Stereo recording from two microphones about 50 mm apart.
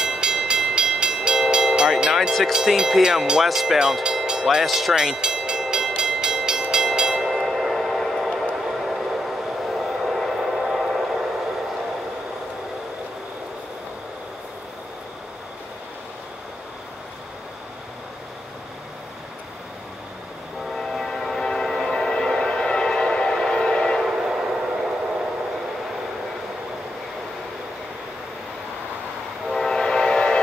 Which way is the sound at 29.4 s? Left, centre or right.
Centre.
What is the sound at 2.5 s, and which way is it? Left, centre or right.
Speech, centre.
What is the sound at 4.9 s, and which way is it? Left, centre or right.
Train, centre.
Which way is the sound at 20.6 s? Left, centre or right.
Centre.